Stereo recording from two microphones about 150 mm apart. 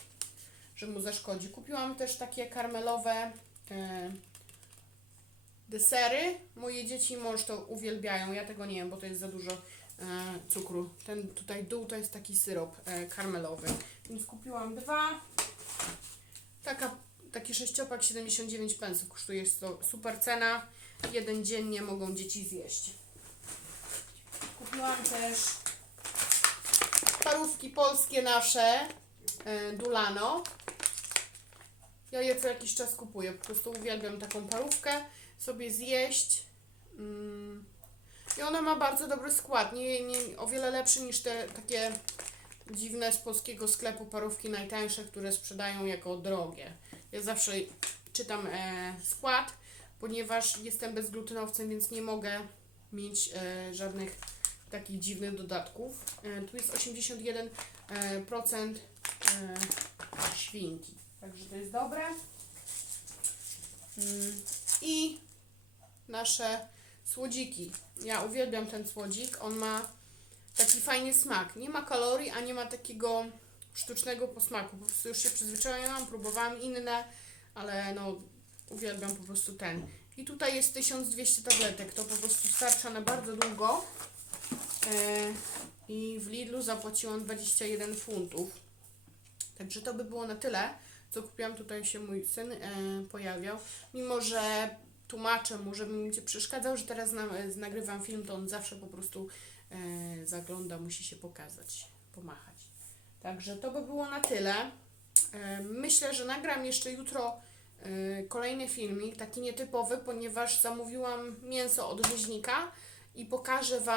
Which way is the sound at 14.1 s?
15° left (ahead or behind).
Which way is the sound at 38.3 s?
Centre (ahead or behind).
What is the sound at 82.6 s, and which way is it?
Speech, 10° left (ahead or behind).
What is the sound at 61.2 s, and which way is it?
A woman's voice, 20° left (ahead or behind).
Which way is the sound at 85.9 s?
5° left (ahead or behind).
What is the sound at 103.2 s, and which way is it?
Speech, 10° left (ahead or behind).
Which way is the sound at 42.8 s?
5° left (ahead or behind).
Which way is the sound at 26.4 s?
10° left (ahead or behind).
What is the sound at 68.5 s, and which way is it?
A woman's voice, 5° left (ahead or behind).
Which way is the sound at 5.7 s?
5° left (ahead or behind).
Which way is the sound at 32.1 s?
Centre (ahead or behind).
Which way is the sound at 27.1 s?
5° left (ahead or behind).